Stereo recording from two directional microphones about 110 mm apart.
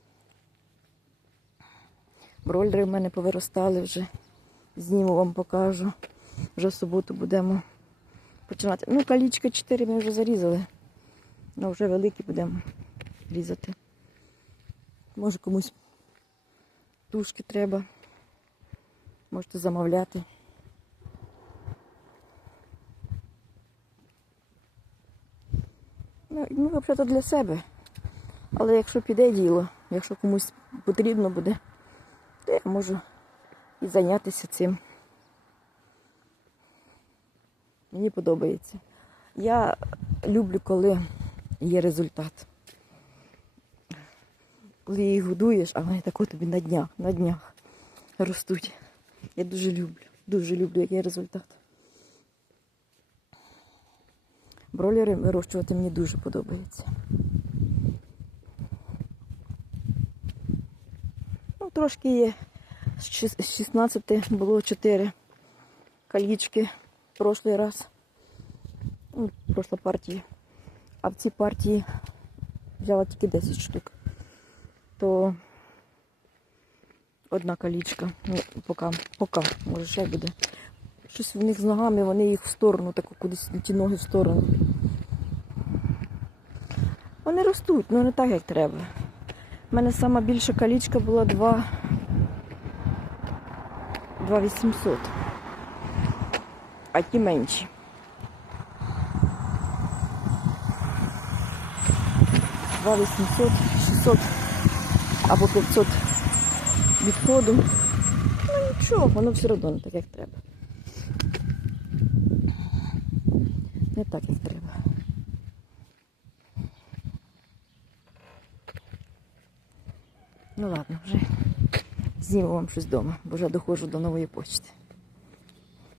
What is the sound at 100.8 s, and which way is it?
Vehicle, 20° right (ahead or behind).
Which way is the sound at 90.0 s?
Centre (ahead or behind).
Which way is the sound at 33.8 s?
40° left (ahead or behind).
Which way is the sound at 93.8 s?
25° right (ahead or behind).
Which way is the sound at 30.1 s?
15° left (ahead or behind).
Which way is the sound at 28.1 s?
30° left (ahead or behind).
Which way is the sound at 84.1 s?
35° left (ahead or behind).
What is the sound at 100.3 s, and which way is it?
Vehicle, 30° right (ahead or behind).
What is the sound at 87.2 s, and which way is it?
Speech, 20° left (ahead or behind).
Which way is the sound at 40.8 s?
40° left (ahead or behind).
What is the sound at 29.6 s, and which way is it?
Speech, 25° left (ahead or behind).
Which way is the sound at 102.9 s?
10° left (ahead or behind).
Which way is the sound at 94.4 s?
20° right (ahead or behind).